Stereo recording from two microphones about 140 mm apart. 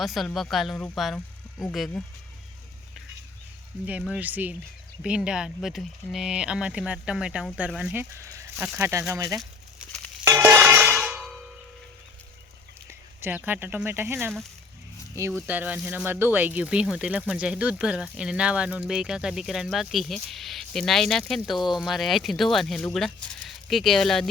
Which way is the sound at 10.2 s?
20° right (ahead or behind).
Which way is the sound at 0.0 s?
Centre (ahead or behind).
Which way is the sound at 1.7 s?
5° left (ahead or behind).